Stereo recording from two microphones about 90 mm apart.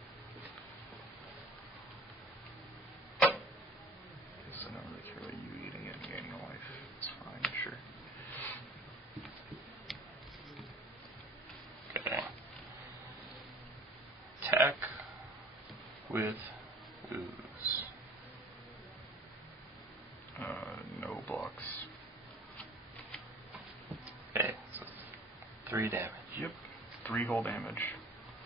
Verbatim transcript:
Guess I don't really care about you eating it and getting a life. It's fine, sure. Okay. Attack with ooze. Uh, no blocks. Okay, so three damage. Yep, three whole damage.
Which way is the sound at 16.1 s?
25° right (ahead or behind).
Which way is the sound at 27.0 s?
20° left (ahead or behind).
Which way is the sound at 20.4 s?
20° left (ahead or behind).